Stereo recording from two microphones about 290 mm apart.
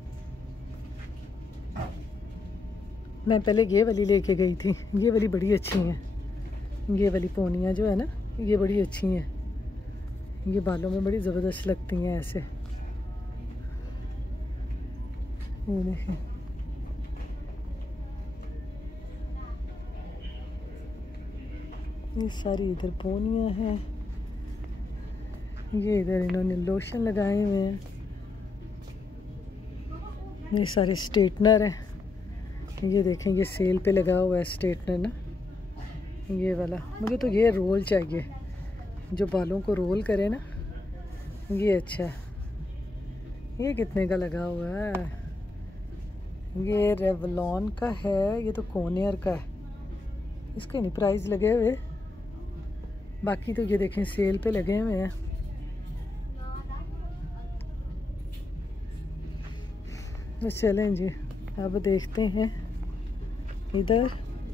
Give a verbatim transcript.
मैं पहले ये वाली लेके गई थी, ये वाली बड़ी अच्छी हैं। ये वाली पोनियाँ जो है ना, ये बड़ी अच्छी हैं, ये बालों में बड़ी ज़बरदस्त लगती हैं ऐसे। ये देखें, ये सारी इधर पोनियाँ हैं, ये इधर इन्होंने लोशन लगाए हुए हैं, ये सारे स्ट्रेटनर हैं। ये देखें, ये सेल पे लगा हुआ है स्ट्रेटनर ना, ये वाला। मुझे तो ये रोल चाहिए, जो बालों को रोल करे ना, ये अच्छा है। ये कितने का लगा हुआ है? ये रेवलॉन का है, ये तो कोनियर का है, इसके नहीं प्राइस लगे हुए। बाकी तो ये देखें सेल पे लगे हुए हैं। तो चलें जी, अब देखते हैं इधर।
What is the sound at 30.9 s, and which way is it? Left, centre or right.
Speech, centre.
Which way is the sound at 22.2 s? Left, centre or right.
Centre.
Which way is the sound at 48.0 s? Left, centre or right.
Centre.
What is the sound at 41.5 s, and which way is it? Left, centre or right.
Speech, centre.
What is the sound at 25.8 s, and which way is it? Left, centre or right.
Speech, centre.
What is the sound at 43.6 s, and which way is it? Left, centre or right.
Speech, centre.